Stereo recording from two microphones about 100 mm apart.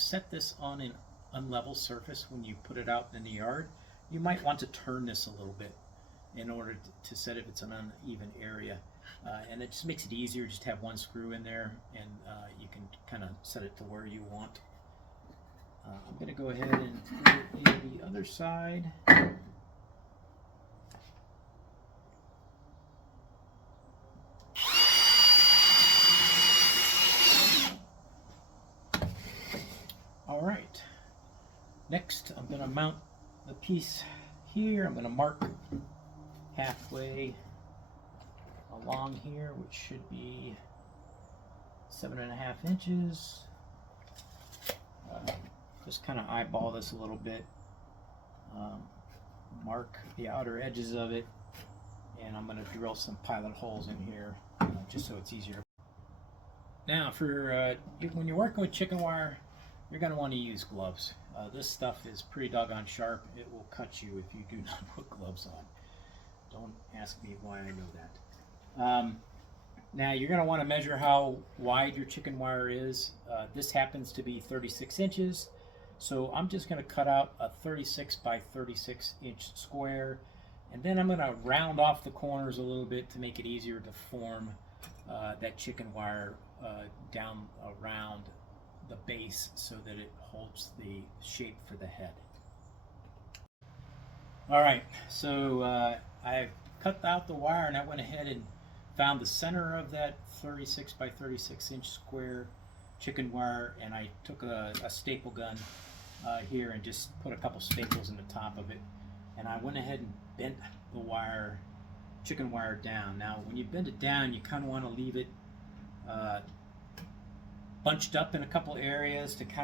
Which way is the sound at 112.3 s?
45° right (ahead or behind).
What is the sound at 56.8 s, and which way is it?
Speech, 55° right (ahead or behind).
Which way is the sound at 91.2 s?
50° right (ahead or behind).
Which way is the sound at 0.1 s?
55° right (ahead or behind).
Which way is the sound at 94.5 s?
50° right (ahead or behind).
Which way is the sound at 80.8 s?
50° right (ahead or behind).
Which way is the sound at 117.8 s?
55° right (ahead or behind).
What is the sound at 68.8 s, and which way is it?
Speech, 40° right (ahead or behind).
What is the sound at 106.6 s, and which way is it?
Speech, 50° right (ahead or behind).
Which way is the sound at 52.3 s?
40° right (ahead or behind).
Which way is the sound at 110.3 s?
50° right (ahead or behind).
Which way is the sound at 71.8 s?
60° right (ahead or behind).